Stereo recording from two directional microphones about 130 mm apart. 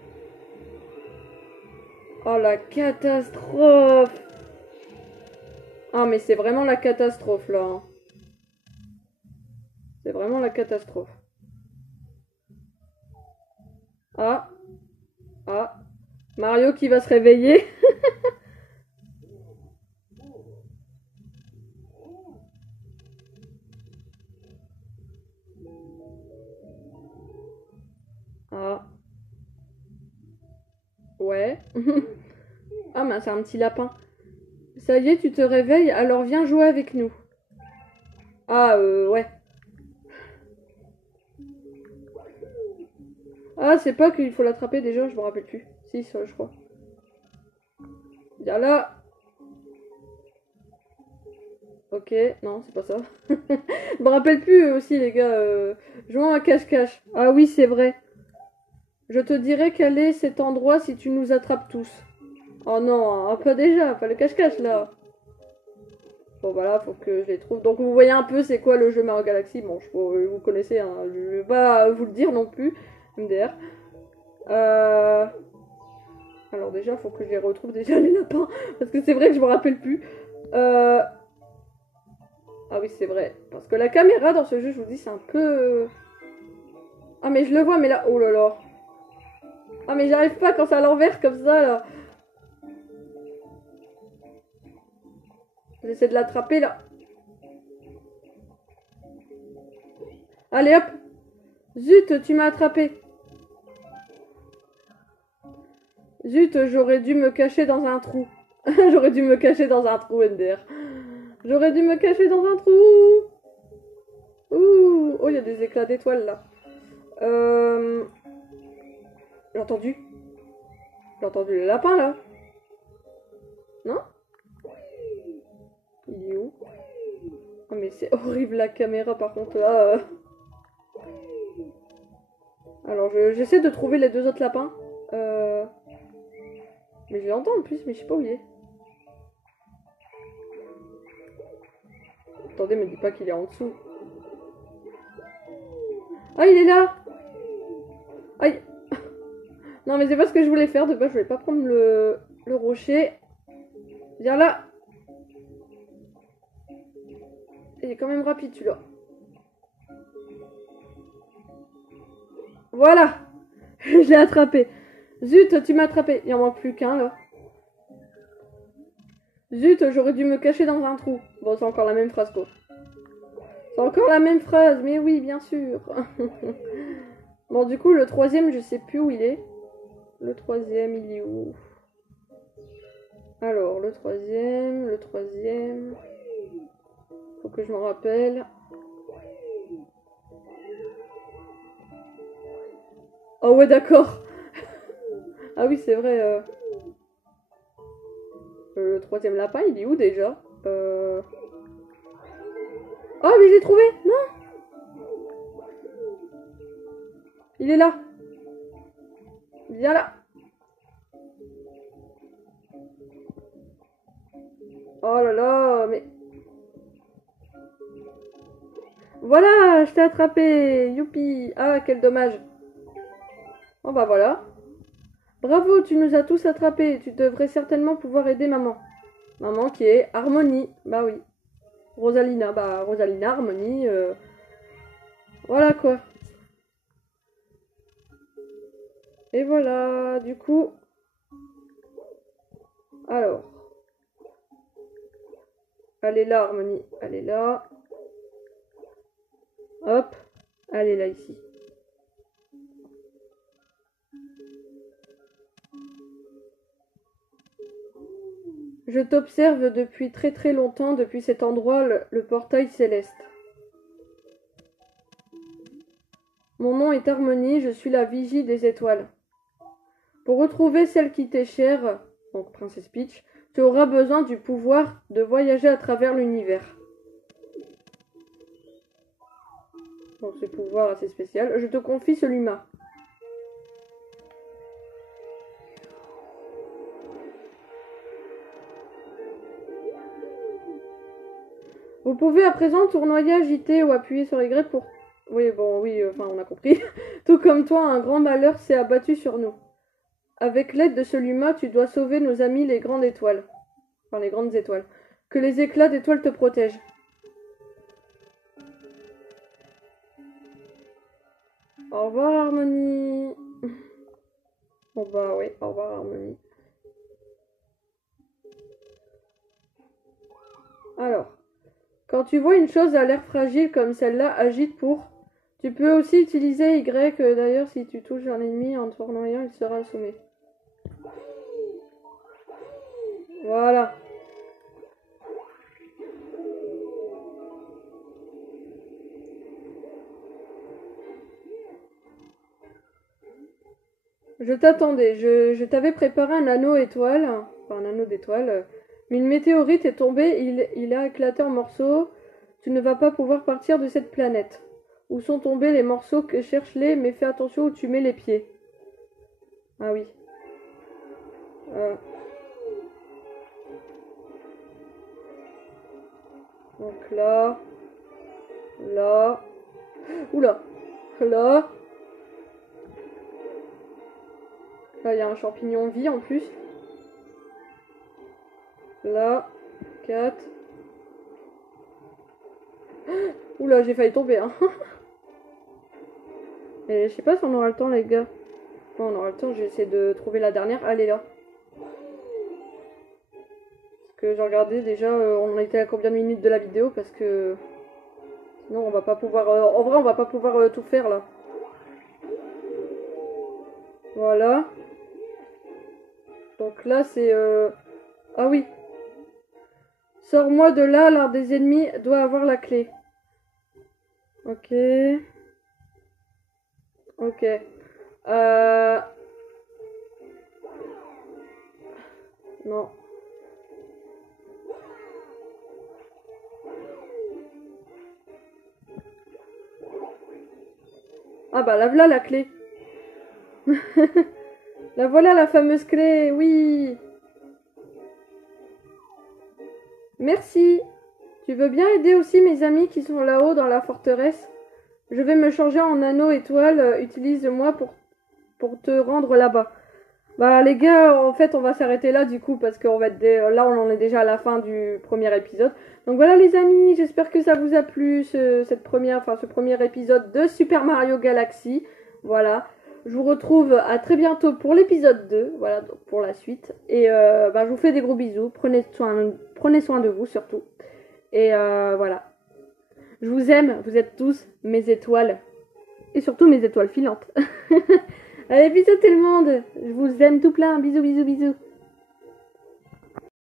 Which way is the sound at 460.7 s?
90° left.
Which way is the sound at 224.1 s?
70° left (ahead or behind).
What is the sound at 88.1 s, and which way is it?
A woman's voice, 90° left.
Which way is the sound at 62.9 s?
90° left.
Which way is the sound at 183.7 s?
70° left (ahead or behind).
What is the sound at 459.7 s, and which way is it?
Speech, 75° left (ahead or behind).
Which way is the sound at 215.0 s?
90° left.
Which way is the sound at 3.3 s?
60° left (ahead or behind).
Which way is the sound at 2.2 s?
90° left.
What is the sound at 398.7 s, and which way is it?
A man's voice, 65° left (ahead or behind).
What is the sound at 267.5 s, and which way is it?
Speech, 90° left.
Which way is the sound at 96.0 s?
90° left.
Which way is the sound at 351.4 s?
90° left.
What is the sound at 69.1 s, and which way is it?
A woman's voice, 90° left.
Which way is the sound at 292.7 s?
90° left.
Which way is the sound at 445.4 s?
85° left.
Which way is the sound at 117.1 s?
90° left.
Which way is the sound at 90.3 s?
65° left (ahead or behind).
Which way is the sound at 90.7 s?
90° left.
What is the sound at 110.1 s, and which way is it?
Gasp, 90° left.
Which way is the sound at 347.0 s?
90° left.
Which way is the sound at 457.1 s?
80° left.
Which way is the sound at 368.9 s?
90° left.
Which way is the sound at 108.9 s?
90° left.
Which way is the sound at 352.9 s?
80° left.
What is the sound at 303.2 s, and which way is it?
Speech, 65° left (ahead or behind).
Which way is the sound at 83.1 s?
90° left.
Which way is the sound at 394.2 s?
90° left.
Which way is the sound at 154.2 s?
90° left.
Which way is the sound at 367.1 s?
90° left.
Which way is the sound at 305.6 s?
85° left.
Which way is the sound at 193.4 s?
85° left.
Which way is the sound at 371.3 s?
75° left (ahead or behind).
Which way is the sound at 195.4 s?
90° left.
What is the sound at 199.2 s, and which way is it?
Speech, 90° left.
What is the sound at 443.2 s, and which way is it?
A woman's voice, 65° left (ahead or behind).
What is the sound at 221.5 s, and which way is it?
Speech, 70° left (ahead or behind).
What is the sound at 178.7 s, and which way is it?
A woman's voice, 90° left.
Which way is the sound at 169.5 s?
90° left.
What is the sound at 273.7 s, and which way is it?
Speech, 90° left.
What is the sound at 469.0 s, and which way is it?
Speech, 90° left.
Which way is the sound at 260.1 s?
90° left.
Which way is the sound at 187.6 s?
90° left.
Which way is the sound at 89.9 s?
90° left.